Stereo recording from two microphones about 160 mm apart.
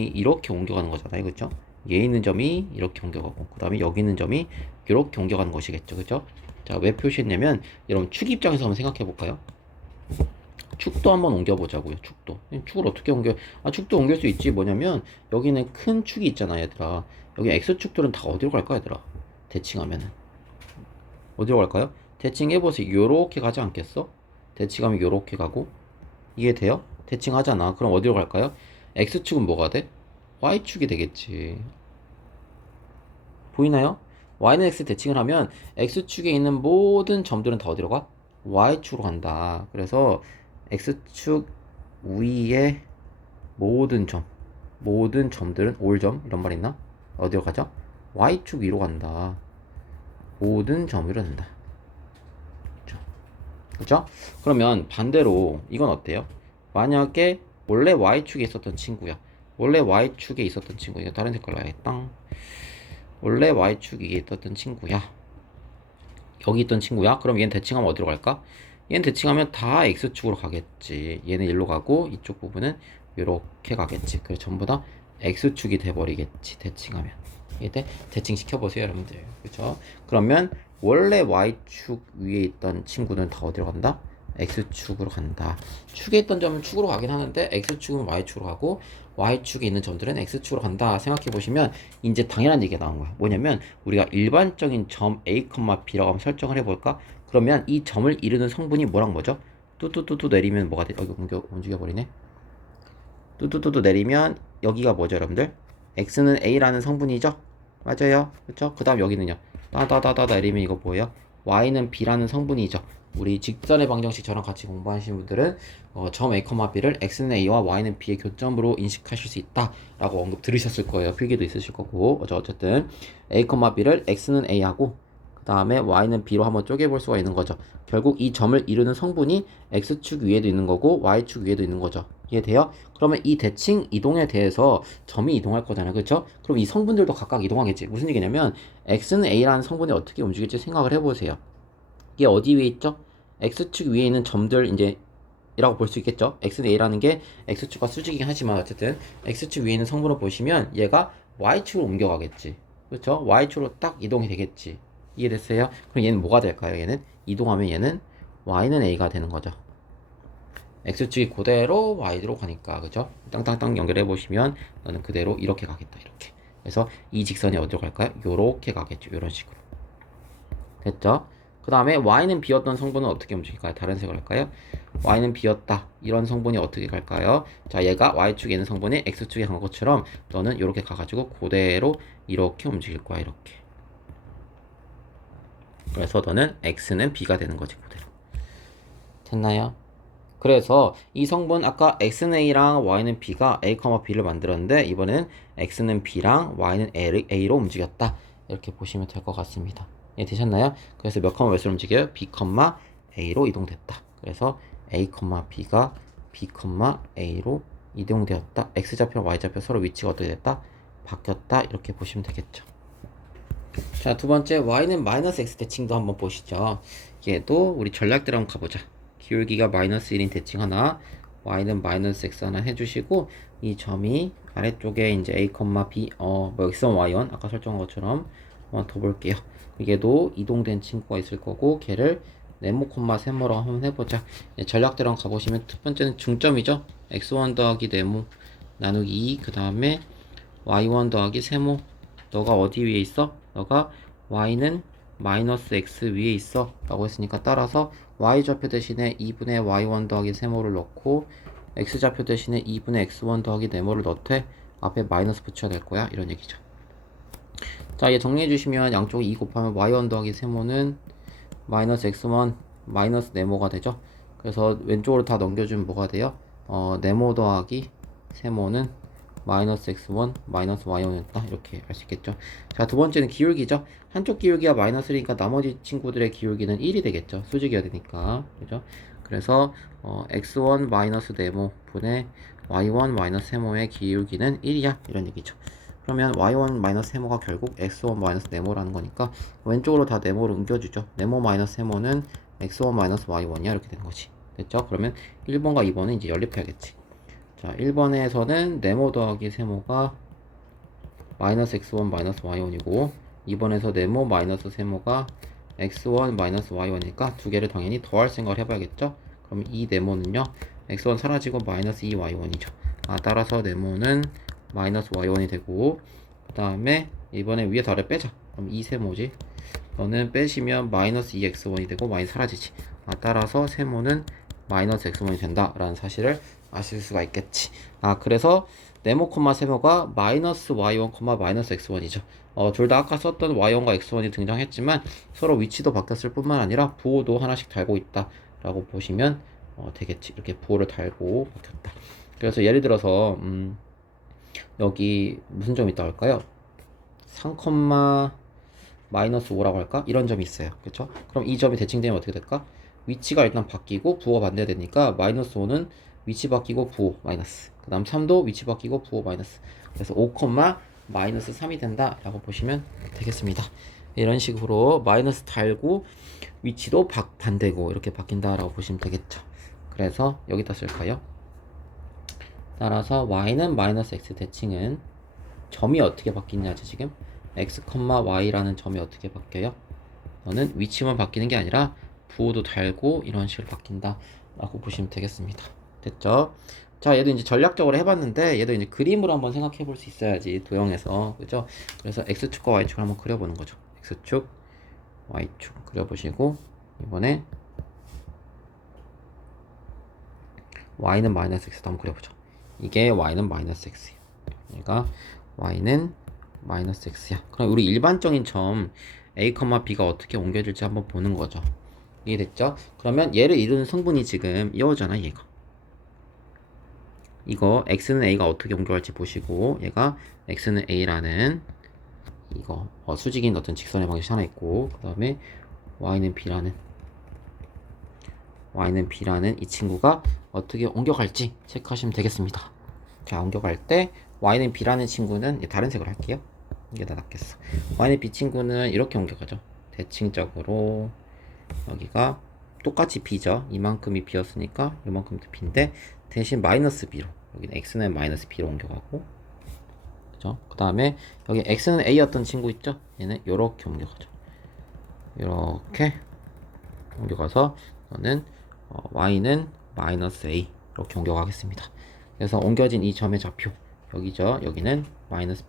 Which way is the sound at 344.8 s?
45° left (ahead or behind).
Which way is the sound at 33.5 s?
50° left (ahead or behind).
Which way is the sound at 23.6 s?
40° left (ahead or behind).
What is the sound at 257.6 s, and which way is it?
Speech, 40° left (ahead or behind).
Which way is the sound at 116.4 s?
45° left (ahead or behind).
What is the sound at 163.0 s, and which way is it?
Speech, 45° left (ahead or behind).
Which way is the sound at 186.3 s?
50° left (ahead or behind).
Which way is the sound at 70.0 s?
40° left (ahead or behind).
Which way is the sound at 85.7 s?
35° left (ahead or behind).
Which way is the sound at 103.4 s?
50° left (ahead or behind).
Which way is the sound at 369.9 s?
40° left (ahead or behind).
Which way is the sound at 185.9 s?
45° left (ahead or behind).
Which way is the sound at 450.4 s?
40° left (ahead or behind).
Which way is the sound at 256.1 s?
35° left (ahead or behind).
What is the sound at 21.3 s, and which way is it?
Speech, 45° left (ahead or behind).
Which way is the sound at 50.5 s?
50° left (ahead or behind).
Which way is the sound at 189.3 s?
35° left (ahead or behind).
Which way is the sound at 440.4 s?
45° left (ahead or behind).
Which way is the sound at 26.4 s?
50° left (ahead or behind).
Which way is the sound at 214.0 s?
40° left (ahead or behind).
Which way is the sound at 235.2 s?
50° left (ahead or behind).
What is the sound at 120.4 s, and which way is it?
Speech, 60° left (ahead or behind).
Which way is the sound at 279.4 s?
50° left (ahead or behind).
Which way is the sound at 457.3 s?
40° left (ahead or behind).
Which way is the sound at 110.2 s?
55° left (ahead or behind).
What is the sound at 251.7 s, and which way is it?
Speech, 40° left (ahead or behind).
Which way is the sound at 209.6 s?
45° left (ahead or behind).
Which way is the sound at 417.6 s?
45° left (ahead or behind).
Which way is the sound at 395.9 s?
40° left (ahead or behind).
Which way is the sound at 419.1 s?
45° left (ahead or behind).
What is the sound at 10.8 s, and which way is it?
Speech, 45° left (ahead or behind).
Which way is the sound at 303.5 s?
40° left (ahead or behind).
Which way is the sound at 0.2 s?
40° left (ahead or behind).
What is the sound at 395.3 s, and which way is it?
Speech, 35° left (ahead or behind).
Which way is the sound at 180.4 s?
55° left (ahead or behind).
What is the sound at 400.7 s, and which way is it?
Speech, 45° left (ahead or behind).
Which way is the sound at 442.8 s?
50° left (ahead or behind).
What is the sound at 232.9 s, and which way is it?
Speech, 35° left (ahead or behind).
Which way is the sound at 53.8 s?
45° left (ahead or behind).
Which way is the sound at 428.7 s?
45° left (ahead or behind).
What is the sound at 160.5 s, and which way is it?
Speech, 40° left (ahead or behind).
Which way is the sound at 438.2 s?
40° left (ahead or behind).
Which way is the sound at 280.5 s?
45° left (ahead or behind).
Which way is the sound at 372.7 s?
40° left (ahead or behind).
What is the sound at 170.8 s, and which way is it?
Speech, 40° left (ahead or behind).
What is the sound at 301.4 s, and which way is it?
Speech, 35° left (ahead or behind).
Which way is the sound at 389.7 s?
50° left (ahead or behind).